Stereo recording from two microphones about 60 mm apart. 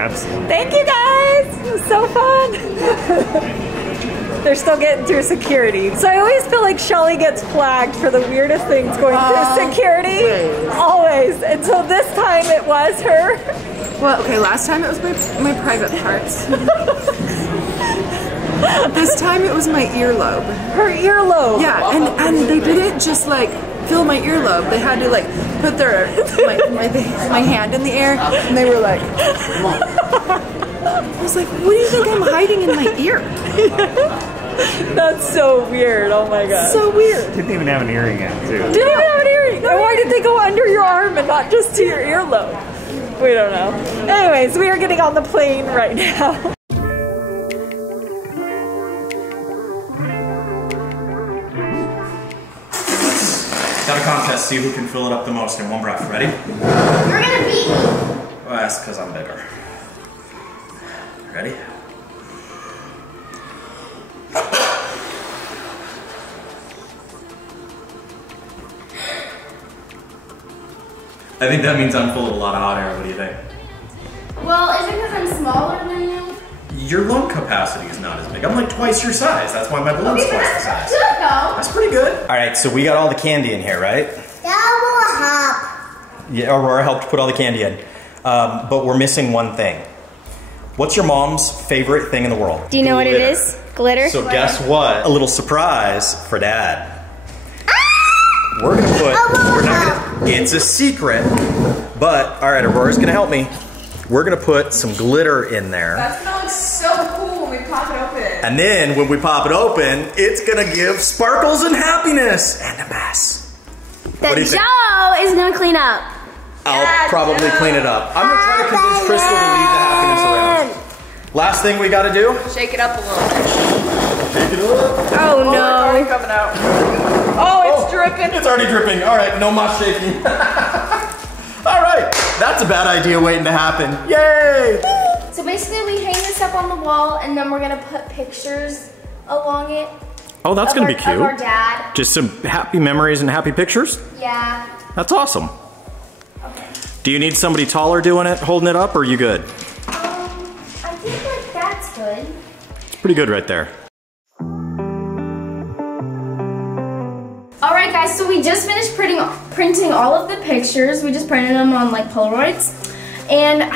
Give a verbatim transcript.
Absolutely. Thank you guys. It was so fun. They're still getting through security. So I always feel like Shelly gets flagged for the weirdest things going uh, through security. Always. always. And so this time it was her. Well, okay, last time it was my, my private parts. This time it was my earlobe. Her earlobe? Yeah, and, and they didn't just like fill my earlobe. They had to like put their my, my, my hand in the air and they were like, I was like, what do you think I'm hiding in my ear? That's so weird. Oh my god. So weird. Didn't even have an earring in too. Didn't even have an earring. No, why did they go under your arm and not just to your earlobe? We don't know. Anyways, we are getting on the plane right now. Got a contest, see who can fill it up the most in one breath. Ready? You're gonna beat me. Well, that's because I'm bigger. Ready? I think that means I'm full of a lot of hot air. What do you think? Well, is it because I'm smaller than you? Your lung capacity is not as big. I'm like twice your size. That's why my balloon's okay, twice the size. That's good though. That's pretty good. All right, so we got all the candy in here, right? That will help. Yeah, Aurora helped put all the candy in. Um, but we're missing one thing. What's your mom's favorite thing in the world? Do you know Glitter. What it is? Glitter? So Glitter. Guess what? A little surprise for Dad. Ah! We're gonna put, oh, we're not gonna, it's a secret, but all right, Aurora's gonna help me. We're gonna put some glitter in there. That's gonna look so cool when we pop it open. And then when we pop it open, it's gonna give sparkles and happiness and a mess. That Joe is gonna clean up. I'll yeah, probably Joe. clean it up. I'm gonna try to convince Crystal to leave the happiness around. Last thing we gotta do. Shake it up a little. Shake it up. Oh no. Oh, it's already coming out. Oh, it's oh, dripping. It's already dripping. All right, no more shaking. All right, that's a bad idea waiting to happen. Yay! So basically we hang this up on the wall and then we're gonna put pictures along it. Oh, that's gonna our, be cute. Of our dad. Just some happy memories and happy pictures? Yeah. That's awesome. Okay. Do you need somebody taller doing it, holding it up, or are you good? Um, I think like that's good. It's pretty good right there. Alright guys, so we just finished printing, printing all of the pictures. We just printed them on like Polaroids. And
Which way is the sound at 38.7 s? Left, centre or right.
Right.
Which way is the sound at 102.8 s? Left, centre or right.
Left.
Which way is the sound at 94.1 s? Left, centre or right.
Centre.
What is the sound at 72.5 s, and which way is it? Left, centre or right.
Speech, left.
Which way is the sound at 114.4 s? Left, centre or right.
Right.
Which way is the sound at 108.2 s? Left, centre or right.
Left.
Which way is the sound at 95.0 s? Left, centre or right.
Left.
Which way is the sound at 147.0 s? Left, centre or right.
Right.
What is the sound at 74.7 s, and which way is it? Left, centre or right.
Speech, left.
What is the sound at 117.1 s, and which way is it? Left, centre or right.
Speech, left.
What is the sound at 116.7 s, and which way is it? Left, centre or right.
Speech, left.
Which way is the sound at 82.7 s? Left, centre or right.
Left.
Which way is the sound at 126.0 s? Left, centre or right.
Centre.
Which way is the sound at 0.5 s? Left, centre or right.
Right.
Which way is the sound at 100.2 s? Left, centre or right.
Left.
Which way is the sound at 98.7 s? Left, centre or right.
Left.